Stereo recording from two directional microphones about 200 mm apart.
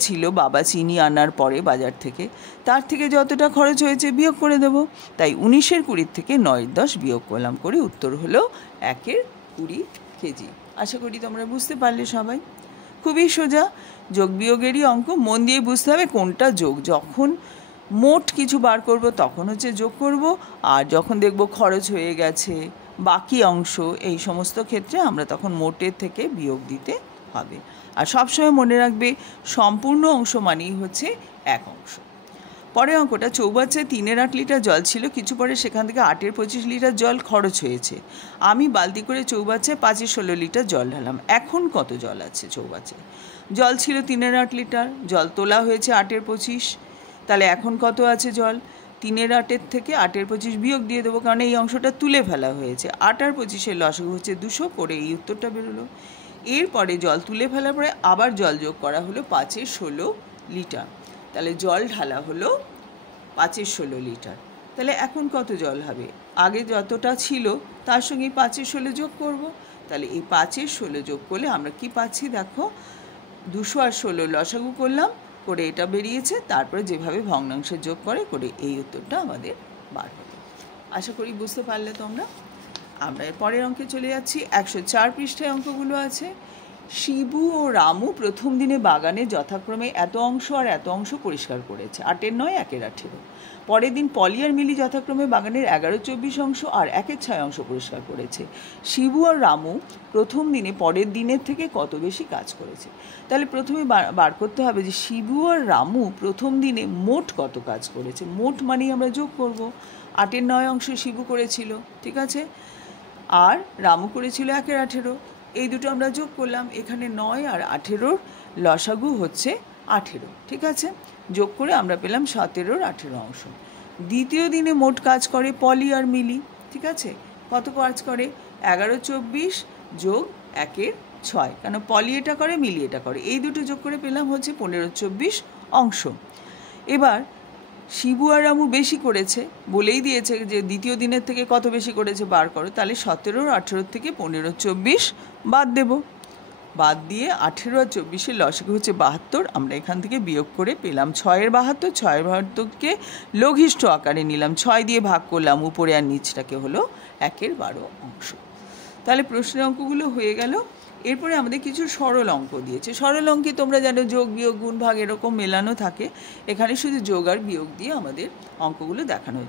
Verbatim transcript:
ছিল বাবা চিনি আনার পরে বাজার থেকে, তার থেকে যতটা খরচ হয়েছে বিয়োগ করে দেব। তাই উনিশের কুড়ির থেকে নয়ের দশ বিয়োগ করলাম, করে উত্তর হলো একের কুড়ি কেজি। আশা করি তোমরা বুঝতে পারলে সবাই। খুবই সোজা, যোগ বিয়োগেরই অঙ্ক, মন দিয়ে বুঝতে হবে কোনটা যোগ। যখন মোট কিছু বার করব তখন হচ্ছে যোগ করব, আর যখন দেখব খরচ হয়ে গেছে বাকি অংশ, এই সমস্ত ক্ষেত্রে আমরা তখন মোটের থেকে বিয়োগ দিতে হবে। আর সবসময় মনে রাখবে সম্পূর্ণ অংশ মানেই হচ্ছে এক অংশ। পরের অঙ্কটা, চৌবাচ্চায় তিনের আট লিটার জল ছিল, কিছু পরে সেখান থেকে আটের পঁচিশ লিটার জল খরচ হয়েছে। আমি বালতি করে চৌবাচ্চায় পাঁচের ষোলো লিটার জল ঢালাম, এখন কত জল আছে চৌবাচ্চায়? জল ছিল তিনের আট লিটার, জল তোলা হয়েছে আটের পঁচিশ, তাহলে এখন কত আছে জল? তিনের আটের থেকে আটের পঁচিশ বিয়োগ দিয়ে দেবো, কারণ এই অংশটা তুলে ফেলা হয়েছে। আট আর পঁচিশের লসাগু হচ্ছে দুশো, করে এই উত্তরটা বেরোলো। এরপরে জল তুলে ফেলার পরে আবার জল যোগ করা হলো পাঁচের ষোলো লিটার, তাহলে জল ঢালা হলো পাঁচের ষোলো লিটার। তাহলে এখন কত জল হবে? আগে যতটা ছিল তার সঙ্গে পাঁচের ষোলো যোগ করব, তাহলে এই পাঁচের ষোলো যোগ করলে আমরা কি পাচ্ছি দেখো, দুশো আর ষোলো লসাগু করলাম, করে এটা বেরিয়েছে, তারপরে যেভাবে ভগ্নাংশে যোগ করে করে এই উত্তরটা আমাদের বার হলো। আশা করি বুঝতে পারলে তোমরা। আমরা এর পরের অঙ্কে চলে যাচ্ছি। একশো চার পৃষ্ঠায় অঙ্কগুলো আছে। শিবু ও রামু প্রথম দিনে বাগানে যথাক্রমে এত অংশ আর এত অংশ পরিষ্কার করেছে, আটের নয় একের আঠেরো। পরের দিন পলি আর মিলি যথাক্রমে বাগানের এগারো চব্বিশ অংশ আর একের ছয় অংশ পরিষ্কার করেছে। শিবু আর রামু প্রথম দিনে পরের দিনের থেকে কত বেশি কাজ করেছে? তাহলে প্রথমে বার করতে হবে যে শিবু আর রামু প্রথম দিনে মোট কত কাজ করেছে। মোট মানেই আমরা যোগ করব, আটের নয় অংশ শিবু করেছিল, ঠিক আছে, আর রামু করেছিল একের আঠেরো, এই দুটো আমরা যোগ করলাম। এখানে নয় আর আঠেরোর লসাগু হচ্ছে আঠেরো, ঠিক আছে, যোগ করে আমরা পেলাম সতেরোর আঠেরো অংশ। দ্বিতীয় দিনে মোট কাজ করে পলি আর মিলি, ঠিক আছে, কত কাজ করে? এগারো চব্বিশ যোগ একের ছয়, কেন পলি এটা করে মিলি এটা করে, এই দুটো যোগ করে পেলাম হচ্ছে পনেরো চব্বিশ অংশ। এবার শিবু আর রামু বেশি করেছে, বলেই দিয়েছে যে দ্বিতীয় দিনের থেকে কত বেশি করেছে বার করো, তাহলে সতেরোর আঠেরোর থেকে পনেরো চব্বিশ বাদ দেব, বাদ দিয়ে আঠেরো আর চব্বিশের লসাগু হচ্ছে বাহাত্তর, আমরা এখান থেকে বিয়োগ করে পেলাম ছয়ের বাহাত্তর। ছয়ের বাহাত্তরকে লঘিষ্ঠ আকারে নিলাম, ছয় দিয়ে ভাগ করলাম, উপরে আর নিচটাকে হলো একের বারো অংশ। তাহলে প্রশ্নের অঙ্কগুলো হয়ে গেল। এরপরে আমাদের কিছু সরল অঙ্ক দিয়েছে। সরল অঙ্কে তোমরা জানো যোগ বিয়োগ গুণ ভাগ এরকম মেলানো থাকে, এখানে শুধু যোগ আর বিয়োগ দিয়ে আমাদের অঙ্কগুলো দেখানো হয়েছে।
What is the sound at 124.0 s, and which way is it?
Speech, 45° left (ahead or behind).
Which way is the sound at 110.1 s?
45° left (ahead or behind).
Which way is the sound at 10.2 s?
45° left (ahead or behind).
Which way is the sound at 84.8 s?
50° left (ahead or behind).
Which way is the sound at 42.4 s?
55° left (ahead or behind).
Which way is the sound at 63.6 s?
55° left (ahead or behind).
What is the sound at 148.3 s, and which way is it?
Speech, 50° left (ahead or behind).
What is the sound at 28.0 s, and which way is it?
Speech, 55° left (ahead or behind).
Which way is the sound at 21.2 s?
55° left (ahead or behind).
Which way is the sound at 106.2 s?
35° left (ahead or behind).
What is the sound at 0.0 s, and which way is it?
Speech, 55° left (ahead or behind).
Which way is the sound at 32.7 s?
55° left (ahead or behind).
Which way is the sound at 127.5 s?
50° left (ahead or behind).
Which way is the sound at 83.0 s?
55° left (ahead or behind).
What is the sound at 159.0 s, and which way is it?
Speech, 55° left (ahead or behind).